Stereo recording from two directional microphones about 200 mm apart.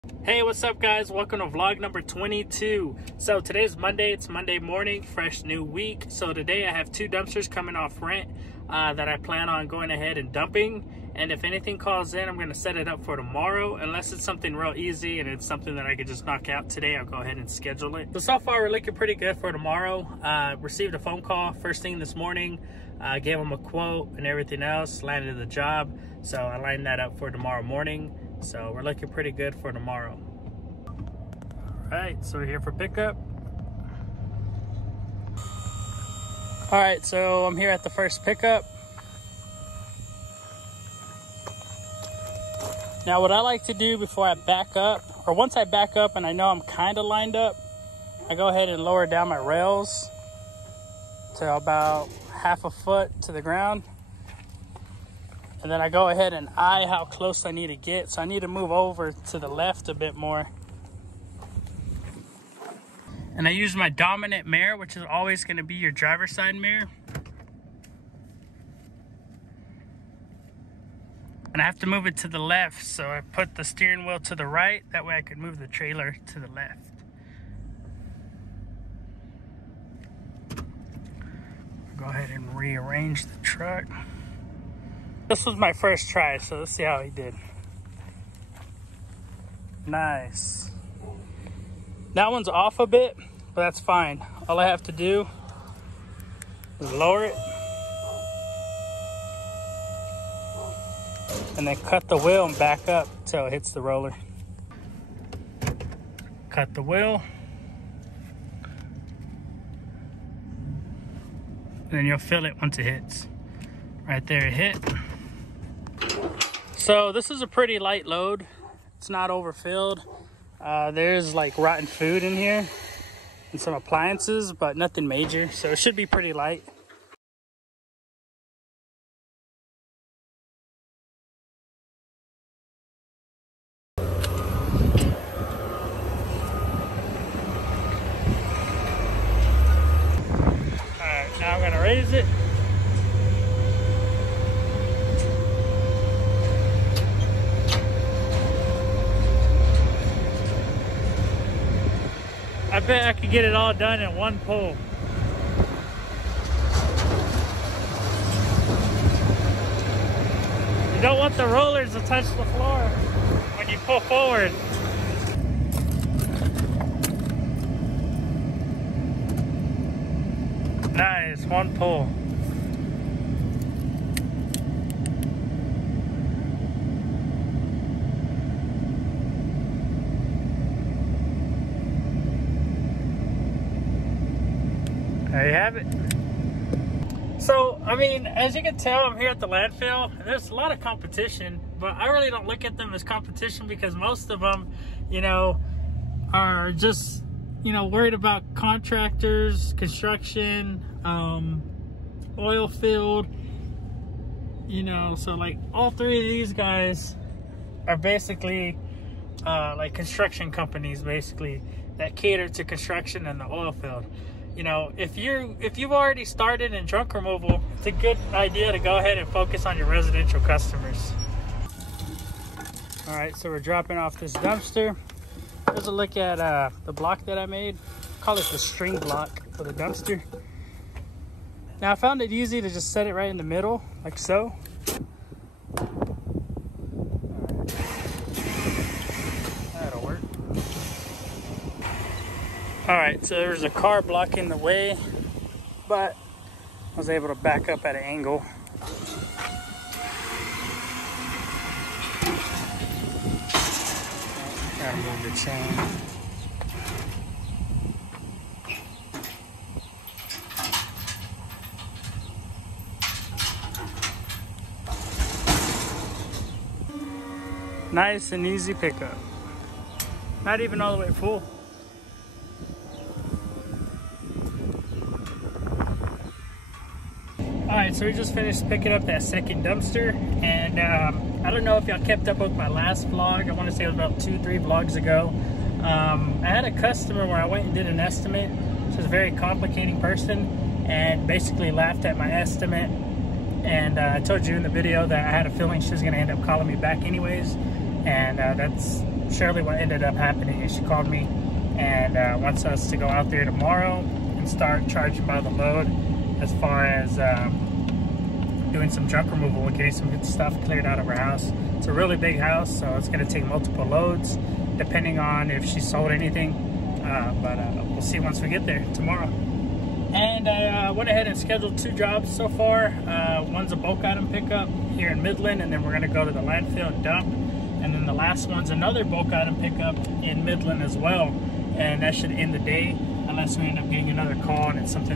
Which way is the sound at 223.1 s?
20° right (ahead or behind).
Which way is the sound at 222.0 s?
Centre (ahead or behind).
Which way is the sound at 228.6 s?
15° right (ahead or behind).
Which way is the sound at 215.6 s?
Centre (ahead or behind).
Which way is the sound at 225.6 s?
Centre (ahead or behind).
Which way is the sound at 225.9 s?
20° right (ahead or behind).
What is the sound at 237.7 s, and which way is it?
Mechanisms, centre (ahead or behind).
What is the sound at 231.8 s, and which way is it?
Speech, 20° right (ahead or behind).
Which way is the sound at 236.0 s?
Centre (ahead or behind).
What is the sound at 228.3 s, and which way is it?
Speech, centre (ahead or behind).